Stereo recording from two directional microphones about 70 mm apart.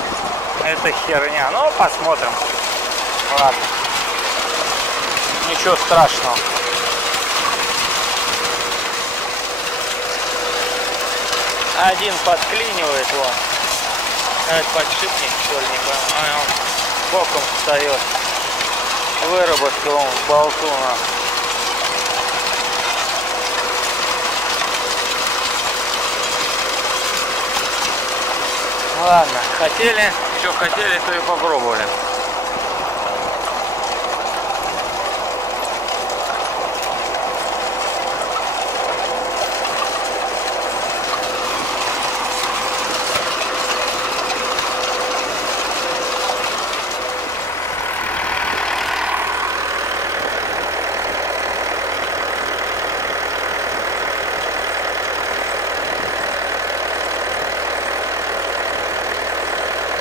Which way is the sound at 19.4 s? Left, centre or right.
Centre.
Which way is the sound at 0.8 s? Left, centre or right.
Right.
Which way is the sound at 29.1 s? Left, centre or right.
Centre.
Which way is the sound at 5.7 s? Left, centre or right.
Centre.